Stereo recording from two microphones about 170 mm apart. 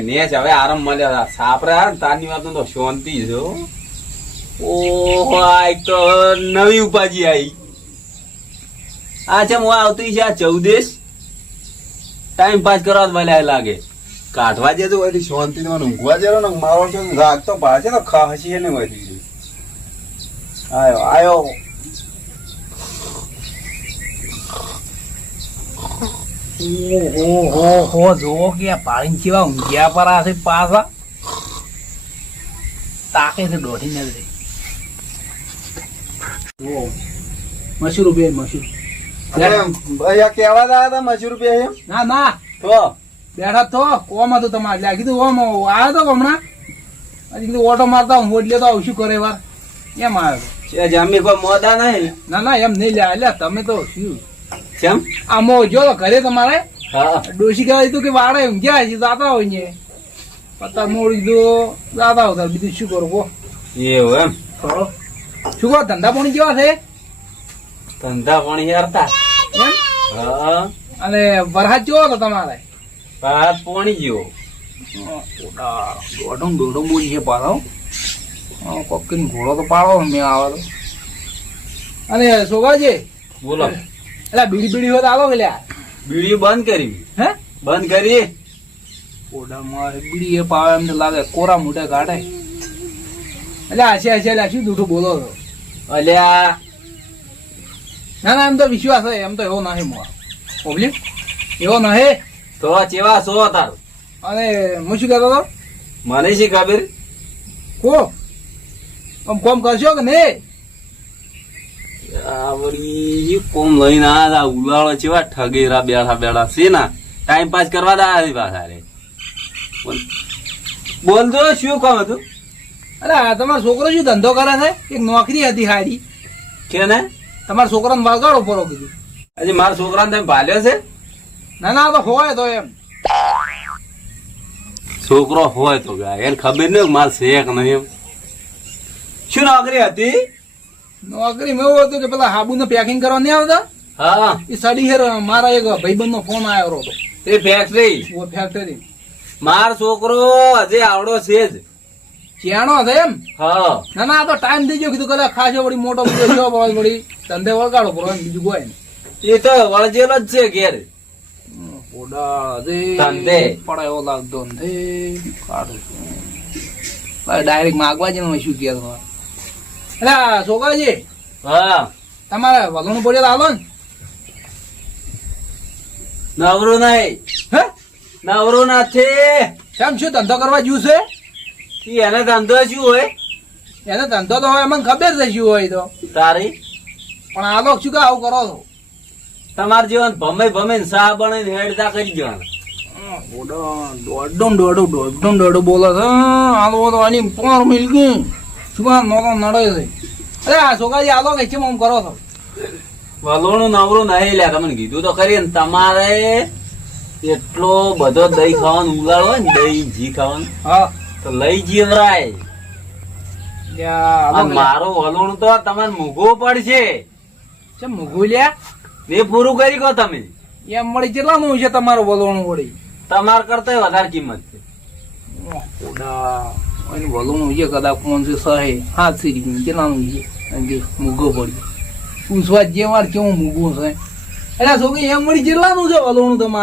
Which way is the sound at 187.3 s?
5° right (ahead or behind).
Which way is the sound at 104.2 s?
10° right (ahead or behind).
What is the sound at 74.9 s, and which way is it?
Speech, 5° right (ahead or behind).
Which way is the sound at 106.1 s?
15° left (ahead or behind).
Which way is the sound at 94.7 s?
5° right (ahead or behind).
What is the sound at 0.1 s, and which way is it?
Speech, centre (ahead or behind).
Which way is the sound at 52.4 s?
15° right (ahead or behind).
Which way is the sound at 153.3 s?
10° left (ahead or behind).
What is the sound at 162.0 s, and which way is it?
Speech, 15° right (ahead or behind).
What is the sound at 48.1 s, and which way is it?
A man's voice, 15° right (ahead or behind).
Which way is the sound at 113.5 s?
Centre (ahead or behind).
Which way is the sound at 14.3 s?
10° left (ahead or behind).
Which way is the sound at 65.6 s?
5° right (ahead or behind).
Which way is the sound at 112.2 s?
20° left (ahead or behind).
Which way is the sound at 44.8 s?
15° right (ahead or behind).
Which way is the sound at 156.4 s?
5° right (ahead or behind).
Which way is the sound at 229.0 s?
25° left (ahead or behind).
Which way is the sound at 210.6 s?
10° right (ahead or behind).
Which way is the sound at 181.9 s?
10° left (ahead or behind).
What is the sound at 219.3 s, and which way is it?
A man's voice, 10° left (ahead or behind).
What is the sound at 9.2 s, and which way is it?
Speech, 5° right (ahead or behind).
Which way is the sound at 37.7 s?
Centre (ahead or behind).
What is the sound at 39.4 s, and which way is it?
Speech, 10° left (ahead or behind).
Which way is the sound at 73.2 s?
10° left (ahead or behind).